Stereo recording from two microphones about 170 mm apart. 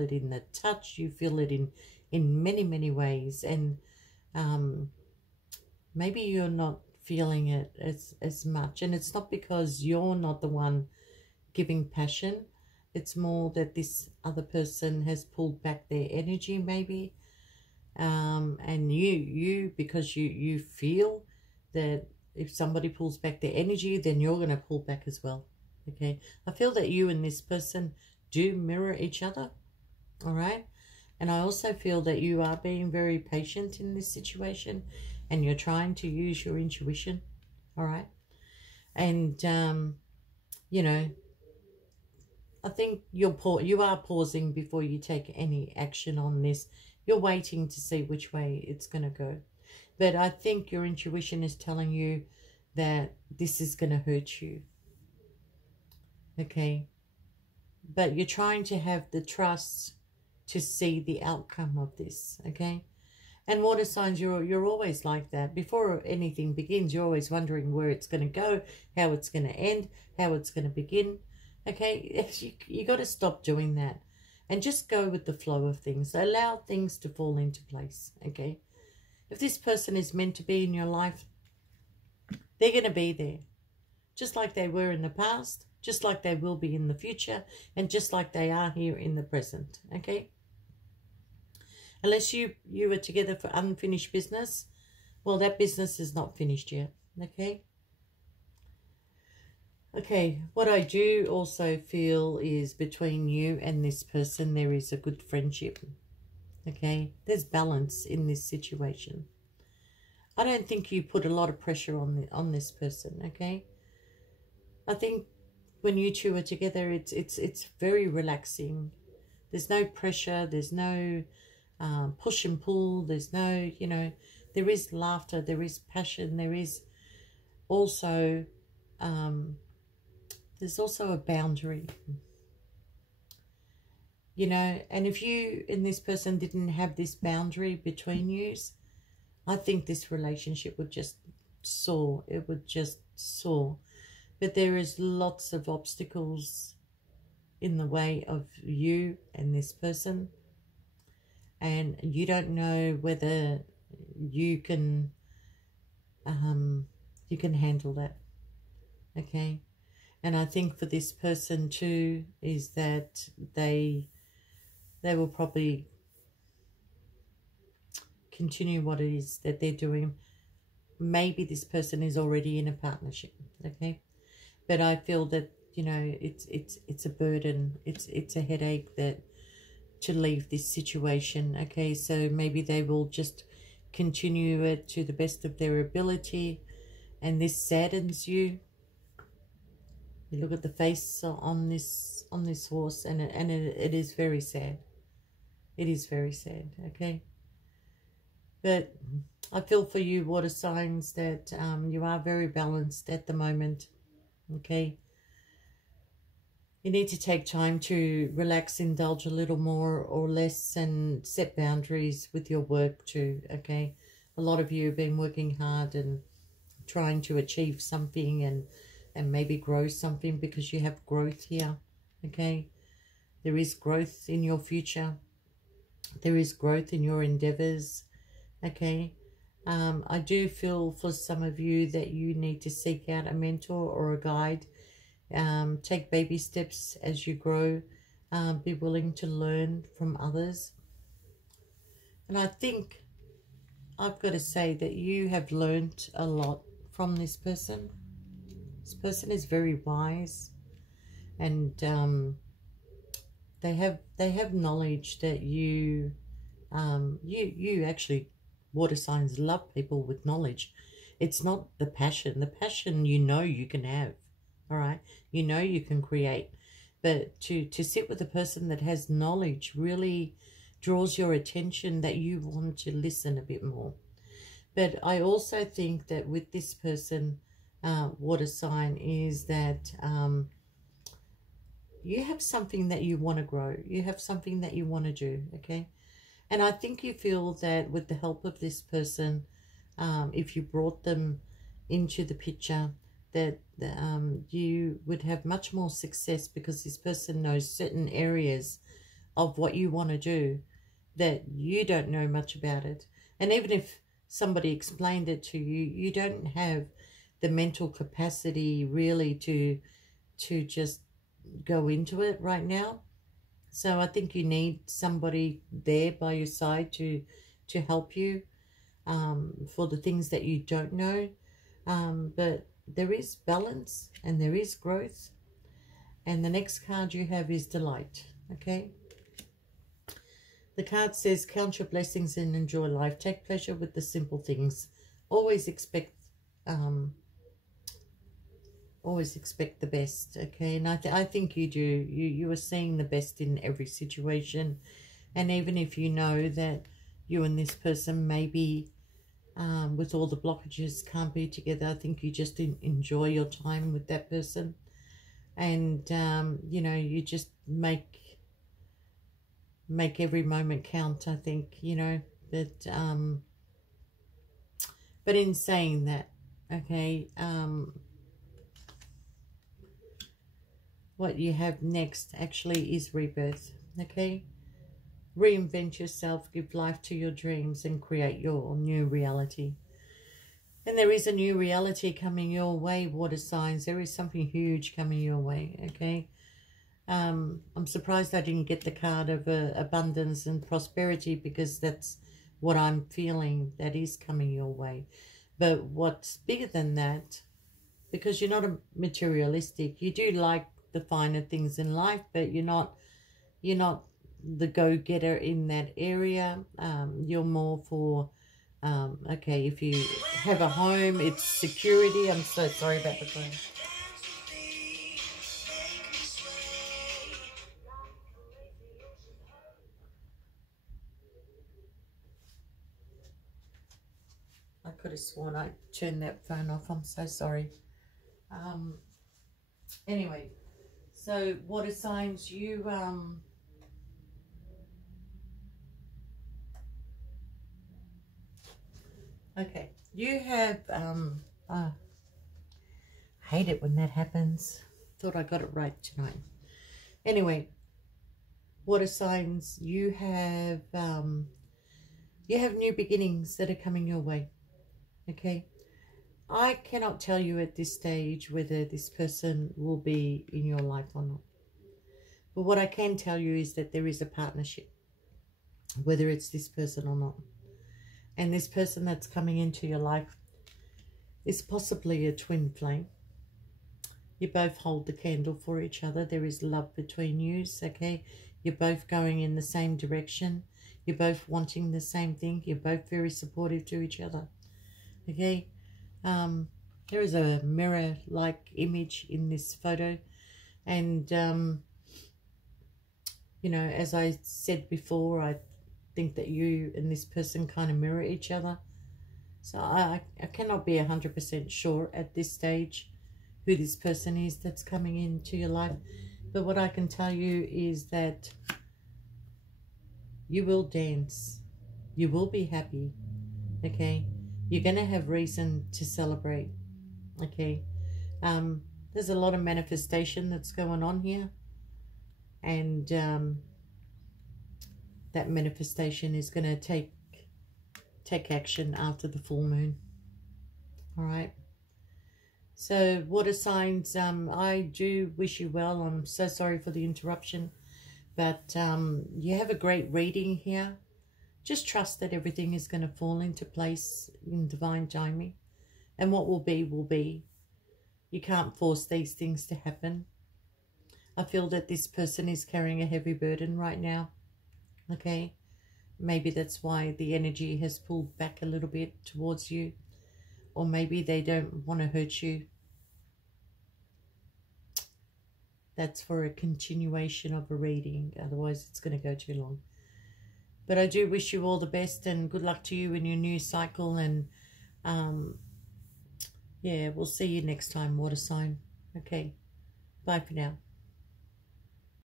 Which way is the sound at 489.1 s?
45° left (ahead or behind).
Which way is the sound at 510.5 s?
50° left (ahead or behind).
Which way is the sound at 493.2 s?
50° left (ahead or behind).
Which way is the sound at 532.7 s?
45° left (ahead or behind).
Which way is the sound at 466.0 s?
45° left (ahead or behind).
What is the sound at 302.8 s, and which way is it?
Speech, 45° left (ahead or behind).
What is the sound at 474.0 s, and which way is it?
Speech, 45° left (ahead or behind).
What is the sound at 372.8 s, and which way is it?
Speech, 45° left (ahead or behind).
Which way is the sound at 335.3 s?
45° left (ahead or behind).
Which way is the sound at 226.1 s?
45° left (ahead or behind).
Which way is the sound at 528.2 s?
50° left (ahead or behind).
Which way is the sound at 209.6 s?
45° left (ahead or behind).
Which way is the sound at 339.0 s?
45° left (ahead or behind).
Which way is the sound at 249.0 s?
40° left (ahead or behind).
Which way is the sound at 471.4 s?
50° left (ahead or behind).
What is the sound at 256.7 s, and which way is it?
Speech, 45° left (ahead or behind).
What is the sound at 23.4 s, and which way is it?
Speech, 45° left (ahead or behind).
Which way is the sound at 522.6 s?
50° left (ahead or behind).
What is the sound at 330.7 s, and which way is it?
Speech, 45° left (ahead or behind).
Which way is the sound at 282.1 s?
45° left (ahead or behind).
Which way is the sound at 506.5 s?
35° left (ahead or behind).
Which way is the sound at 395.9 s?
45° left (ahead or behind).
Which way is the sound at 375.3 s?
45° left (ahead or behind).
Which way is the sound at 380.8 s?
50° left (ahead or behind).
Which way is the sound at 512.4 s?
50° left (ahead or behind).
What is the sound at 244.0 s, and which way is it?
A woman's voice, 45° left (ahead or behind).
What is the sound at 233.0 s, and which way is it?
A woman's voice, 40° left (ahead or behind).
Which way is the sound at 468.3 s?
50° left (ahead or behind).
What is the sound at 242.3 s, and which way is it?
A woman's voice, 50° left (ahead or behind).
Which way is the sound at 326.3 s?
45° left (ahead or behind).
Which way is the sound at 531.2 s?
45° left (ahead or behind).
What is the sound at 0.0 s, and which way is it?
Speech, 45° left (ahead or behind).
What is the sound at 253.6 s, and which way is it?
Speech, 45° left (ahead or behind).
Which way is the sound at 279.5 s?
45° left (ahead or behind).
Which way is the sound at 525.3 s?
50° left (ahead or behind).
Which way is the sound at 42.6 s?
40° left (ahead or behind).